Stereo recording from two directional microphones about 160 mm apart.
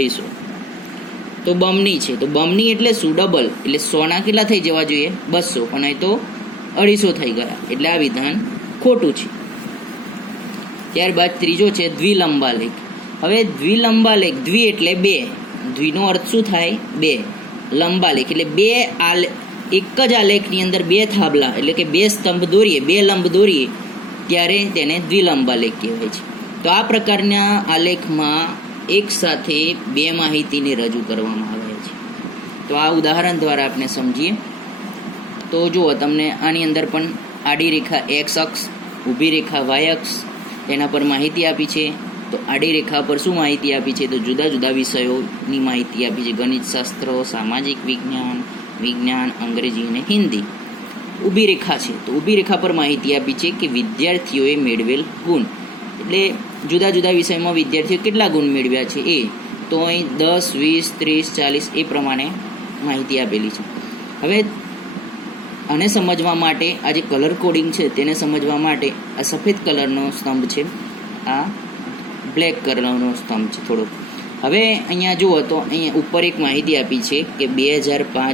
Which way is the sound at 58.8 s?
80° left.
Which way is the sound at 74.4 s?
75° left (ahead or behind).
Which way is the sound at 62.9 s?
90° left.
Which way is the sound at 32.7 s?
80° left.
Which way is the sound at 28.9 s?
85° left.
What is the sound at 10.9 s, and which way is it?
Speech, 60° left (ahead or behind).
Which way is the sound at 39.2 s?
75° left (ahead or behind).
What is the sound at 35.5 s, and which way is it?
Speech, 75° left (ahead or behind).